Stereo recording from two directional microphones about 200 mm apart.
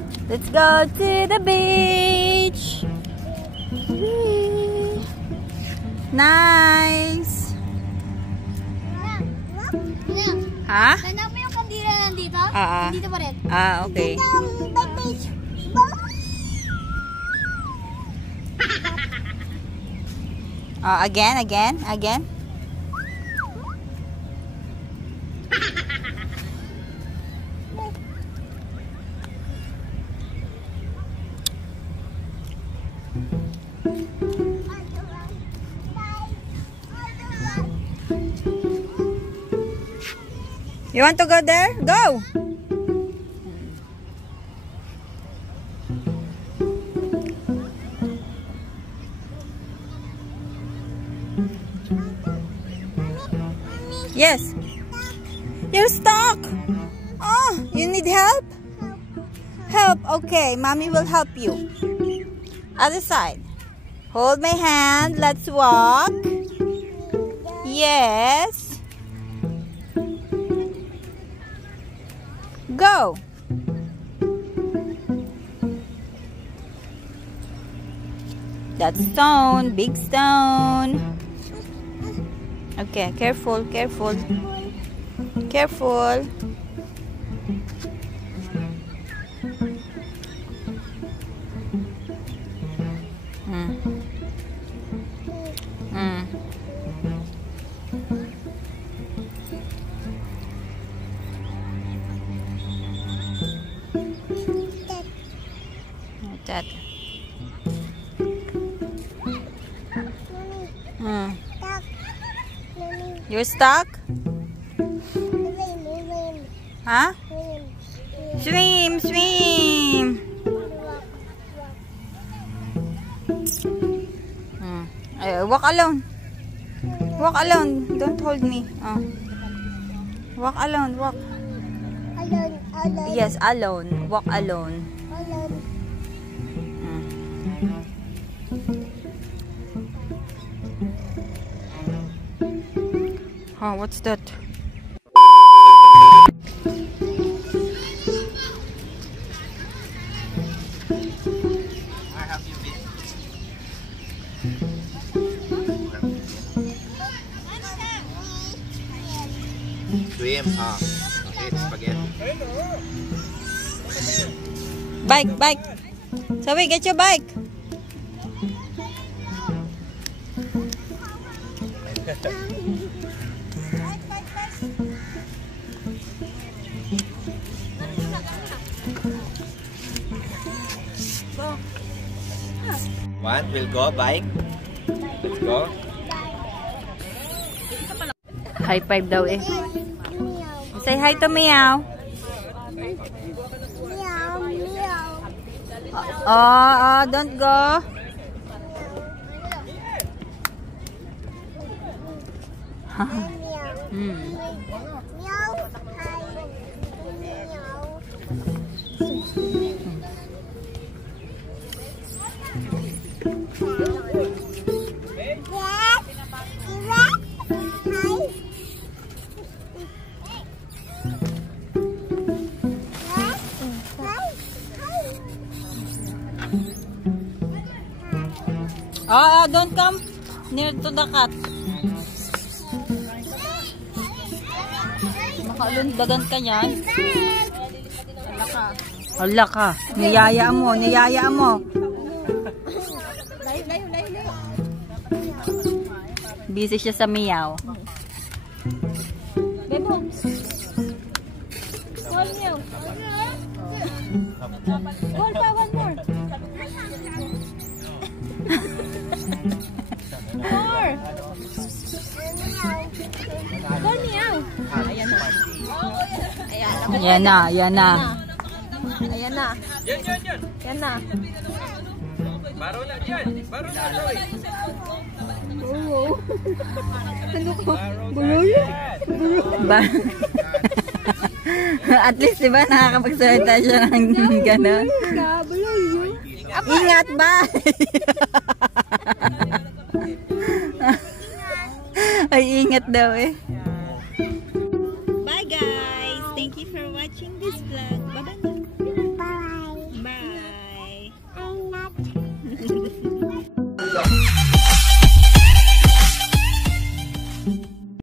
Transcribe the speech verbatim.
Let's go to the beach. Whee. Nice. Ha? Tanda mo yung kandila nandito? Ah. Nandito pa rin. Ah, okay. Uh, again, again, again. You want to go there? Go! Yes. You're stuck. Oh, you need help? Help. Okay, mommy will help you. Other side. Hold my hand. Let's walk. Yes. Go. That stone, big stone. Okay, careful, careful. Careful. Hmm. Hmm. That. Hmm. You're stuck? Huh? Swim, swim. Hmm. Uh, walk alone. Walk alone. Don't hold me. Oh. Walk alone. Walk. Alone. Alone. Yes, alone. Walk alone. Alone. Oh, what's that? Where have you been? Swim, ah. Okay, spaghetti. Bike, bike. Zoe, get your bike. One will go bike. Let's go. High five daw eh. Say hi to Meow. Meow, meow. Oh, oh, don't go. hmm. Oh, don't come near to the cat. Makalundagan ka yan. Hala ka. Hala ka. Niyaya mo, niyaya mo. Busy siya sa Meow. Bebo. One Meow. One pa, one more. More. Go Meow. Ayan na. Ayan na, ayan na. Ayan na. Yan, yan, yan. Yan na. Baro na yan. Baro na. Oo. Ano ko? Baro yan. At least diba nakakapagsalita siya ng gano'n. Ingat ba? Ay, ingat daw eh. Bye guys! Thank you for watching this vlog. Bye-bye. Bye. Bye. I'm not.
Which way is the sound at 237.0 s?
50° right (ahead or behind).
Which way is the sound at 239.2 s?
5° left (ahead or behind).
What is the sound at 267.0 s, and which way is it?
Speech, 20° right (ahead or behind).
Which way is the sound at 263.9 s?
50° left (ahead or behind).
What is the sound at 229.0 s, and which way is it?
Music, 25° left (ahead or behind).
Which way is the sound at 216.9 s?
5° left (ahead or behind).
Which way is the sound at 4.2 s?
20° right (ahead or behind).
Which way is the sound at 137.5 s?
Centre (ahead or behind).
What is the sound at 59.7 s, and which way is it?
A woman's voice, 10° left (ahead or behind).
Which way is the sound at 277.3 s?
40° right (ahead or behind).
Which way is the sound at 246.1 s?
5° left (ahead or behind).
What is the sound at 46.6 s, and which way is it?
Music, centre (ahead or behind).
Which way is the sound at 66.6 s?
Centre (ahead or behind).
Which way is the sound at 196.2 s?
15° left (ahead or behind).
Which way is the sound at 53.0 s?
Centre (ahead or behind).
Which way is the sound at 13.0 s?
25° right (ahead or behind).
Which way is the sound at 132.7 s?
20° left (ahead or behind).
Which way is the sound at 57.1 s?
10° left (ahead or behind).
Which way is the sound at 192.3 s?
35° right (ahead or behind).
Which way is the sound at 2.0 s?
20° right (ahead or behind).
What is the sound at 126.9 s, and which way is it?
Speech, centre (ahead or behind).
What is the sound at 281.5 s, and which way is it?
Speech, 55° right (ahead or behind).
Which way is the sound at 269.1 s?
15° left (ahead or behind).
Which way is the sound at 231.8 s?
5° right (ahead or behind).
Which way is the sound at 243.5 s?
55° left (ahead or behind).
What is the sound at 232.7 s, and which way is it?
Music, 20° right (ahead or behind).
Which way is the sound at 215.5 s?
10° left (ahead or behind).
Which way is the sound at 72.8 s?
10° left (ahead or behind).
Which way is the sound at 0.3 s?
10° right (ahead or behind).